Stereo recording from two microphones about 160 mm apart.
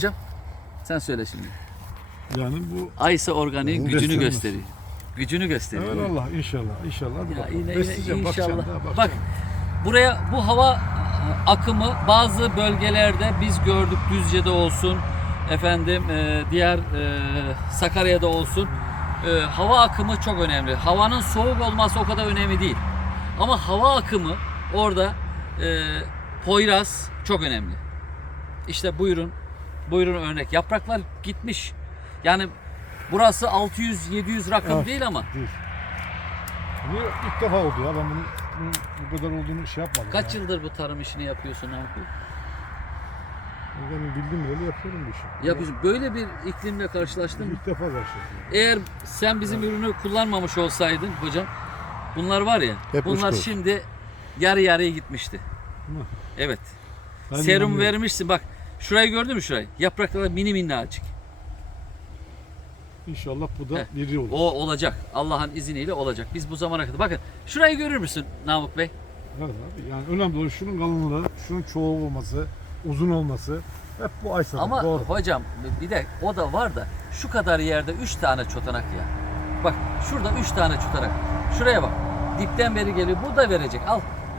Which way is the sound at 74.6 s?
Centre (ahead or behind).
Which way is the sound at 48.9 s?
35° left (ahead or behind).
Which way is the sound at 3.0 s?
15° right (ahead or behind).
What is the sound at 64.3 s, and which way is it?
A man's voice, 5° right (ahead or behind).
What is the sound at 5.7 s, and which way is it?
Speech, 5° left (ahead or behind).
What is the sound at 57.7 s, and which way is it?
Speech, 10° right (ahead or behind).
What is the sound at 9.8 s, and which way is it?
Speech, 10° right (ahead or behind).